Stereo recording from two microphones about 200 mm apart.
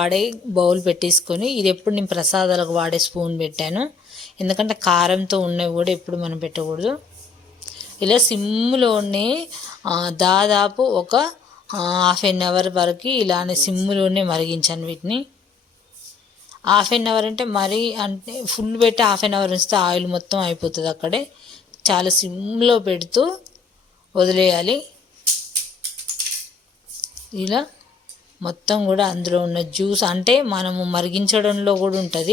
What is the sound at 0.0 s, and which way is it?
Speech, centre (ahead or behind).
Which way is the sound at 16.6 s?
Centre (ahead or behind).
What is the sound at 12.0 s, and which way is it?
Speech, centre (ahead or behind).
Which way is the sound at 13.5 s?
Centre (ahead or behind).